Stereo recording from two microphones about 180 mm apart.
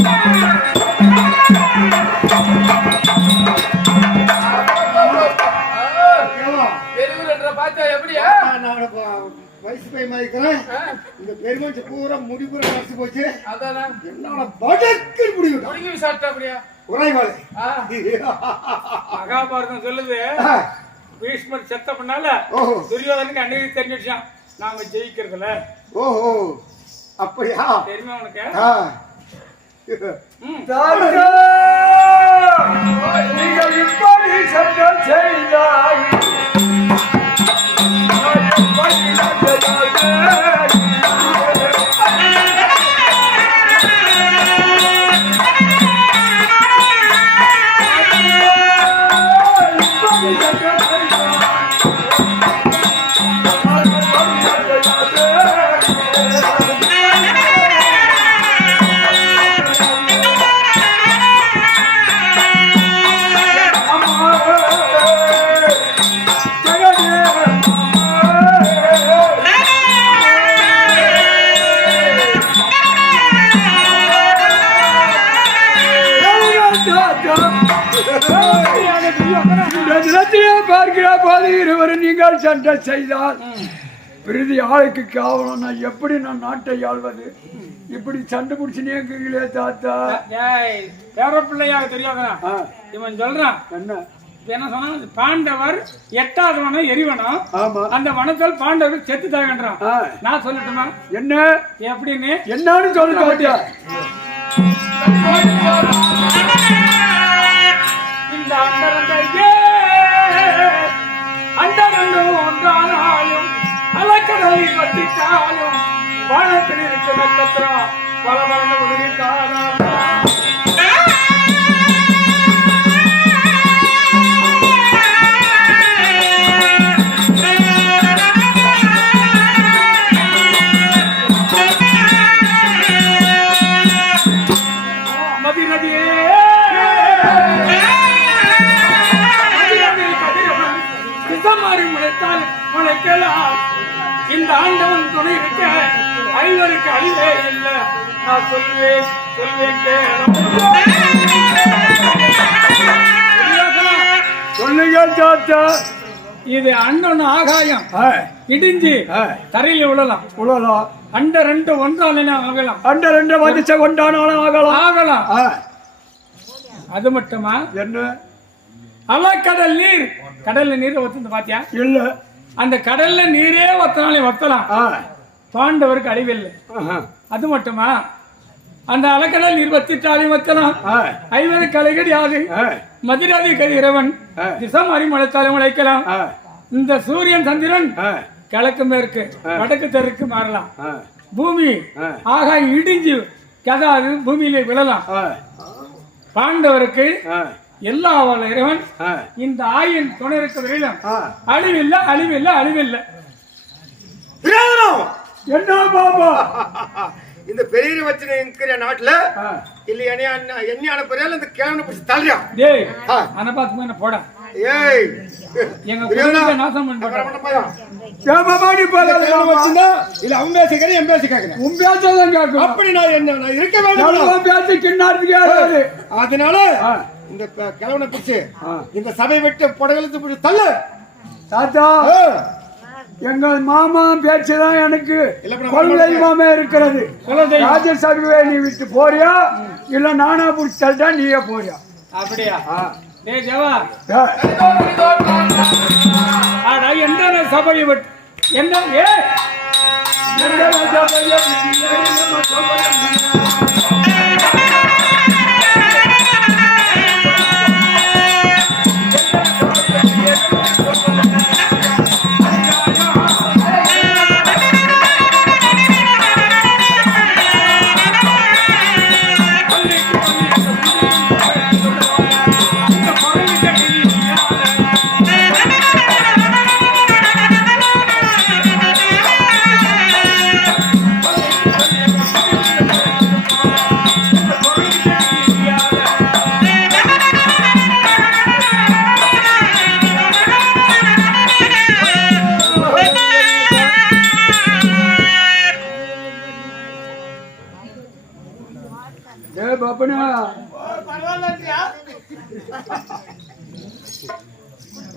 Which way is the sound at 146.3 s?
15° right (ahead or behind).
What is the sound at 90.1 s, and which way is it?
A man's voice, 25° right (ahead or behind).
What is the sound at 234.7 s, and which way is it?
A man's voice, 20° left (ahead or behind).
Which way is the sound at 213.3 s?
30° right (ahead or behind).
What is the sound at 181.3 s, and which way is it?
A man's voice, 25° right (ahead or behind).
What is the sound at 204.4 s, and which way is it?
Speech, centre (ahead or behind).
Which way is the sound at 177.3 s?
20° right (ahead or behind).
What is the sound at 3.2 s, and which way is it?
Music, 10° left (ahead or behind).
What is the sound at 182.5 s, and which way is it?
Speech, centre (ahead or behind).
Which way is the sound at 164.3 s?
Centre (ahead or behind).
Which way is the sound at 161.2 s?
25° right (ahead or behind).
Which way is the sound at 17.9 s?
35° left (ahead or behind).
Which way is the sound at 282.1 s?
15° left (ahead or behind).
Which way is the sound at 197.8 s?
25° right (ahead or behind).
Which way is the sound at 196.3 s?
25° right (ahead or behind).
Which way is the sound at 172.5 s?
25° right (ahead or behind).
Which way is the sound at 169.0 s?
25° right (ahead or behind).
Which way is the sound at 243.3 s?
30° right (ahead or behind).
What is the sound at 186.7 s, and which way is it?
A man's voice, 25° right (ahead or behind).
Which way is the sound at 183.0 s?
30° right (ahead or behind).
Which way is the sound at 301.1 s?
20° left (ahead or behind).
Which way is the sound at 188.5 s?
25° right (ahead or behind).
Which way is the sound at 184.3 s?
Centre (ahead or behind).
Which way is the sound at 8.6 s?
45° left (ahead or behind).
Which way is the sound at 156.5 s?
30° right (ahead or behind).